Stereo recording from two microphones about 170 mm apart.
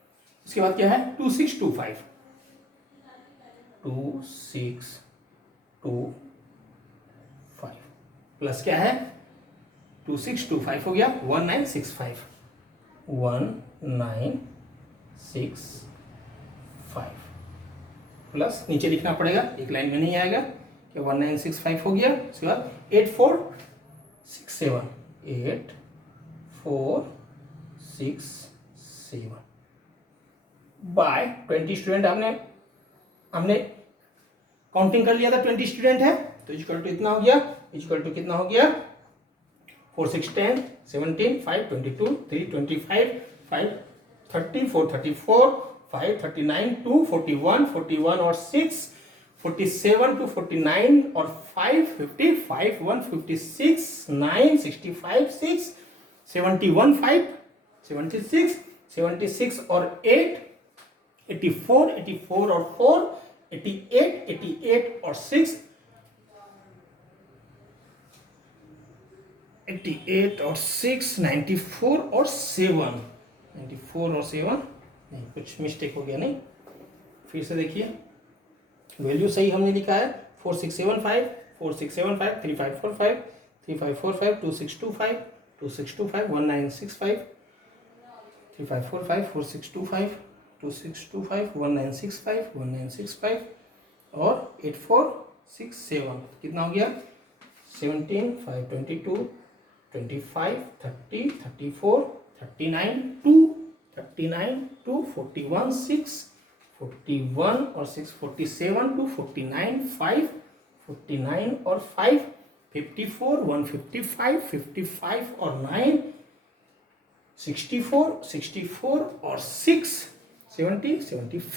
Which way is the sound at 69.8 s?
70° right (ahead or behind).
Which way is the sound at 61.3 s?
55° right (ahead or behind).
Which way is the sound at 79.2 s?
45° right (ahead or behind).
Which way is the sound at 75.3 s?
55° right (ahead or behind).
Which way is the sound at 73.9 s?
65° right (ahead or behind).